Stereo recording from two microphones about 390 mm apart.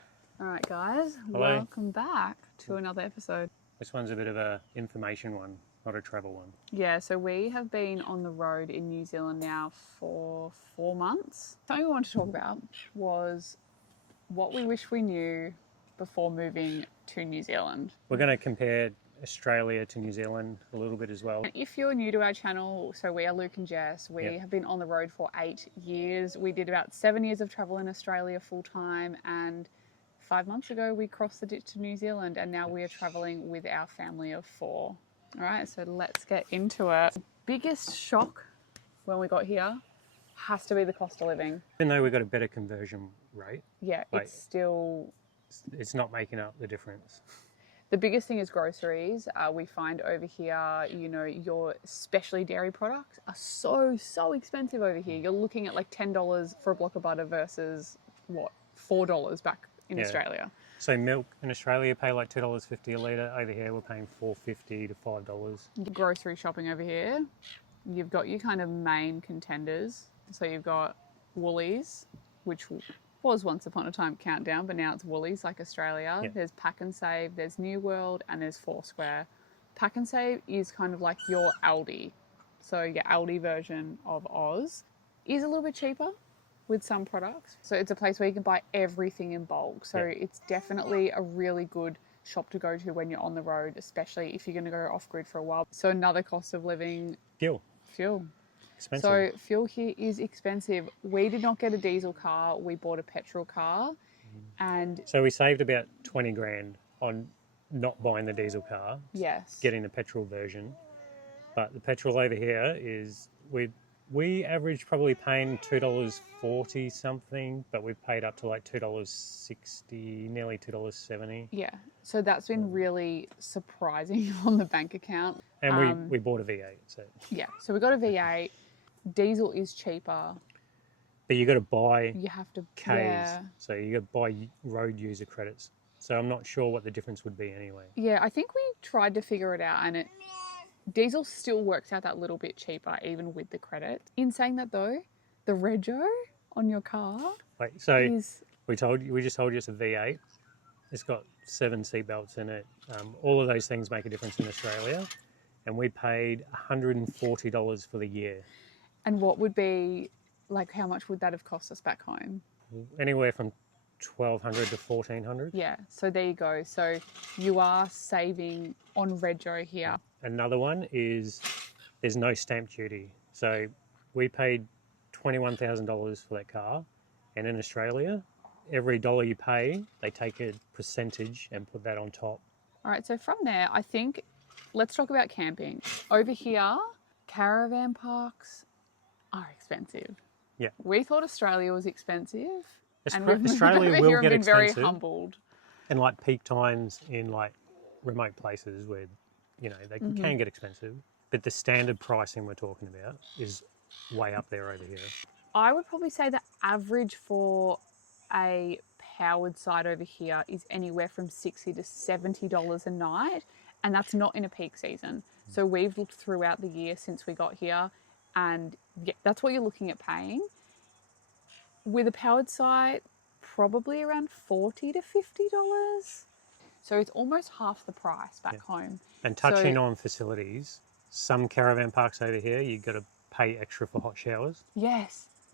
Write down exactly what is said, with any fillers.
Alright guys, Hello. welcome back to another episode. This one's a bit of a information one, not a travel one. Yeah, so we have been on the road in New Zealand now for four months. Something we wanted to talk about was what we wish we knew before moving to New Zealand. We're going to compare Australia to New Zealand a little bit as well. If you're new to our channel, so we are Luke and Jess, we yep. have been on the road for eight years. We did about seven years of travel in Australia full time, and five months ago we crossed the ditch to New Zealand, and now we are traveling with our family of four. All right, so let's get into it. The biggest shock when we got here has to be the cost of living. Even though we got a better conversion rate, yeah, like, it's still... it's not making up the difference. The biggest thing is groceries. Uh, we find over here, you know, your especially dairy products are so, so expensive over here. You're looking at like ten dollars for a block of butter versus, what, four dollars back in yeah. Australia. So milk in Australia pay like two dollars fifty a litre. Over here we're paying four dollars fifty to five dollars. Grocery shopping over here, you've got your kind of main contenders. So you've got Woolies, which was once upon a time Countdown, but now it's Woolies like Australia. Yep. There's Pack and Save, there's New World, and there's Foursquare. Pack and Save is kind of like your Aldi. So your Aldi version of Oz is a little bit cheaper with some products. So it's a place where you can buy everything in bulk. So yep. it's definitely a really good shop to go to when you're on the road, especially if you're going to go off-grid for a while. So another cost of living... Fuel. Fuel. Expensive. So fuel here is expensive. We did not get a diesel car. We bought a petrol car, and so we saved about twenty grand on not buying the diesel car. Yes. Getting the petrol version, but the petrol over here is we we average probably paying two dollars forty something, but we've paid up to like two dollars sixty, nearly two dollars seventy. Yeah. So that's been really surprising on the bank account. And we um, we bought a V eight. So yeah. So we got a V eight. Diesel is cheaper, but you got to buy you have to Ks, yeah. so you got to buy road user credits. So I'm not sure what the difference would be anyway. Yeah, I think we tried to figure it out, and it diesel still works out that little bit cheaper even with the credit. In saying that though, the rego on your car Wait, so is... we told you we just told you it's a V eight. It's got seven seat belts in it. Um, all of those things make a difference in Australia, and we paid one hundred forty dollars for the year. And what would be, like, how much would that have cost us back home? Anywhere from twelve hundred to fourteen hundred. Yeah, so there you go. So you are saving on rego here. Another one is there's no stamp duty. So we paid twenty-one thousand dollars for that car. And in Australia, every dollar you pay, they take a percentage and put that on top. All right, so from there, I think, let's talk about camping. Over here, caravan parks are expensive. Yeah. We thought Australia was expensive. Austra- and Australia will here get been expensive. Very humbled. And like peak times in like remote places where, you know, they mm-hmm. can get expensive. But the standard pricing we're talking about is way up there over here. I would probably say the average for a powered site over here is anywhere from sixty to seventy dollars a night. And that's not in a peak season. Mm. So we've looked throughout the year since we got here, and yeah, that's what you're looking at paying. With a powered site, probably around forty to fifty dollars. So it's almost half the price back yeah. home. And touching so, on facilities, some caravan parks over here, you've got to pay extra for hot showers. Yes.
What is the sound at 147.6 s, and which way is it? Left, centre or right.
Speech, right.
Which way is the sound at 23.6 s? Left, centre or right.
Left.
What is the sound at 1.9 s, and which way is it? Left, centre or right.
Speech, left.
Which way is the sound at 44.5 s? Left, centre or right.
Left.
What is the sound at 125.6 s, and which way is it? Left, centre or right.
Speech, centre.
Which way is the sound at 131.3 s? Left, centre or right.
Right.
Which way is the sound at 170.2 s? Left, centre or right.
Right.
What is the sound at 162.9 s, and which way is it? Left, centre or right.
Speech, right.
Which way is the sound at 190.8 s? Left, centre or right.
Left.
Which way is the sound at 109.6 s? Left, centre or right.
Right.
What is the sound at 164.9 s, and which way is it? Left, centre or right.
Speech, right.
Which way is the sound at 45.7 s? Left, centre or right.
Right.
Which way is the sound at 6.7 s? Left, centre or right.
Left.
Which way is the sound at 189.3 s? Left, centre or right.
Left.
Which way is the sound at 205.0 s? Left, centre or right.
Right.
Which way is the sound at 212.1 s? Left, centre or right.
Left.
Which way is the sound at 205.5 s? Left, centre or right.
Left.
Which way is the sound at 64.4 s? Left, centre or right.
Right.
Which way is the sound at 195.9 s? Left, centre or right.
Right.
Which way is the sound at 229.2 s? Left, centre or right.
Right.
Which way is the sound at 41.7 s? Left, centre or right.
Right.